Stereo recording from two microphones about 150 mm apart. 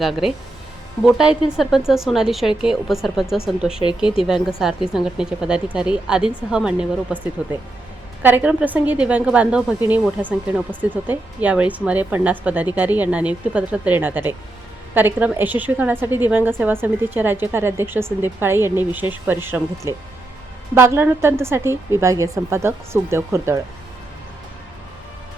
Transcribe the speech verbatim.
गागरे, बोटा येथील सरपंच सोनाली शेळके, उपसरपंच संतोष शेळके, दिव्यांग सारथी संघटनेचे पदाधिकारी आदींसह मान्यवर उपस्थित होते. कार्यक्रम प्रसंगी दिव्यांग बांधव भगिनी मोठ्या संख्येने उपस्थित होते. यावेळी सुमारे पन्नास पदाधिकारी यांना नियुक्तीपत्र देण्यात आले. कार्यक्रम यशस्वी करण्यासाठी दिव्यांग सेवा समितीचे राज्य कार्याध्यक्ष संदीप काळे यांनी विशेष परिश्रम घेतले. बागला वृत्तांतसाठी विभागीय संपादक सुखदेव खुर्दळ.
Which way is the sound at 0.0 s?
Centre (ahead or behind).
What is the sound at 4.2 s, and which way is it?
Speech, centre (ahead or behind).